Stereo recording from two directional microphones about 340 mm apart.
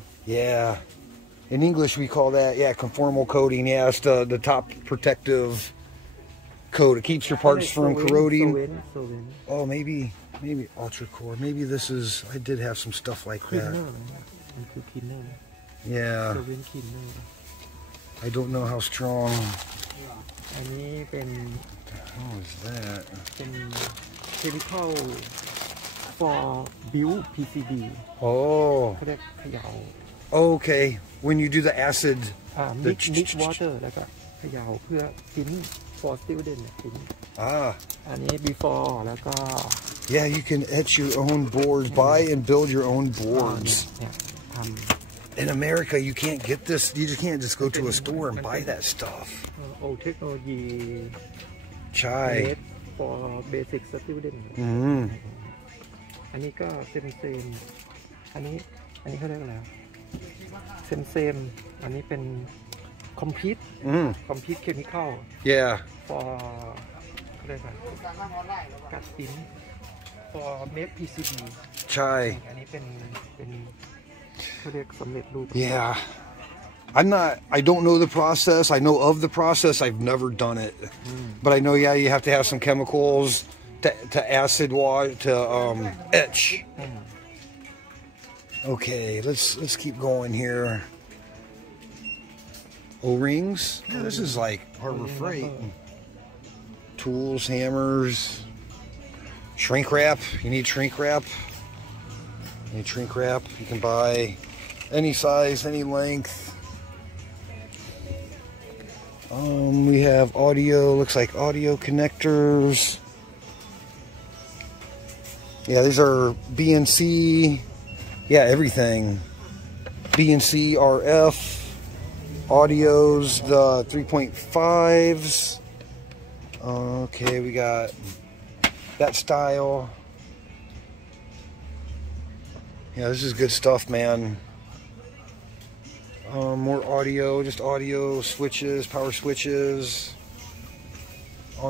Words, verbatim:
Yeah. In English, we call that, yeah, conformal coating. Yeah, it's the, the top protective coat. It keeps your parts from corroding. So in, so in. Oh, maybe, maybe Ultra-Core. Maybe this is, I did have some stuff like that. Yeah. I don't know how strong. What is that? Chemical for build P C B. Oh. Okay. When you do the acid. Uh, mix, the mix water แล้วก็เขย่าเพื่อทิ้น for student ทิ้น Ah. อันนี้ before แล้วก็ Yeah, you can etch your own boards. Buy and build your own boards. In America, you can't get this. You just can't just go to a store and buy that stuff. Old technology. Chai. For basic student. อืม อันนี้ก็เซมเซมอันนี้อันนี้เขาเรียกอะไรเซมเซมอันนี้เป็น complete complete chemical yeah for เขาเรียกอะไรกัดสิน for make พี ซี บี ใช่อันนี้เป็นเป็นเขาเรียกสำเร็จรูป yeah I'm not I don't know the process I know of the process I've never done it but I know yeah you have to have some chemicals to, to acid wash to um, etch okay let's let's keep going here O-rings yeah, this is like Harbor Freight tools hammers shrink wrap you need shrink wrap you need shrink wrap you can buy any size any length um, we have audio looks like audio connectors yeah these are B N C yeah everything B N C R F audios the three point fives okay we got that style yeah this is good stuff man um, more audio just audio switches power switches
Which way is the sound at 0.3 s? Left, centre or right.
Centre.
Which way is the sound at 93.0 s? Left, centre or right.
Centre.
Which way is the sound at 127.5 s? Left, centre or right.
Centre.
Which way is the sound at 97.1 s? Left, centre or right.
Centre.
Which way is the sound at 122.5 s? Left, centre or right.
Centre.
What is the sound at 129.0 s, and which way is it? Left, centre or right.
Speech, centre.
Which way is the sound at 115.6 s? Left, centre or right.
Centre.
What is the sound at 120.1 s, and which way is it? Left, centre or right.
Speech, centre.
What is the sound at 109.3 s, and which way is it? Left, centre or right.
Speech, left.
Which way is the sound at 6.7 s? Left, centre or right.
Centre.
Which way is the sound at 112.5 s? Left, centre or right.
Centre.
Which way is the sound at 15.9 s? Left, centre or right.
Centre.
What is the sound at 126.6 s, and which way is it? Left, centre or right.
Speech, centre.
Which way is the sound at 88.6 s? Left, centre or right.
Centre.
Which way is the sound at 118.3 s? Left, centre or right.
Centre.